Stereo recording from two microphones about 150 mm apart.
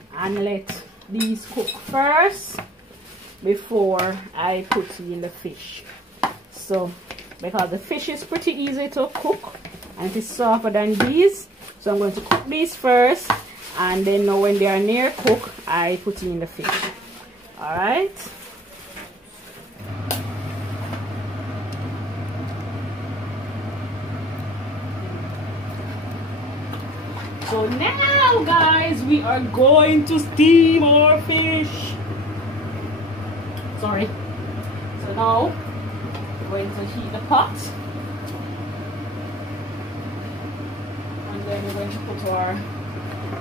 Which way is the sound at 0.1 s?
30° right (ahead or behind).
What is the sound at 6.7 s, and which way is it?
Speech, 20° right (ahead or behind).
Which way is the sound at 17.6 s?
15° right (ahead or behind).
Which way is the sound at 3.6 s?
35° right (ahead or behind).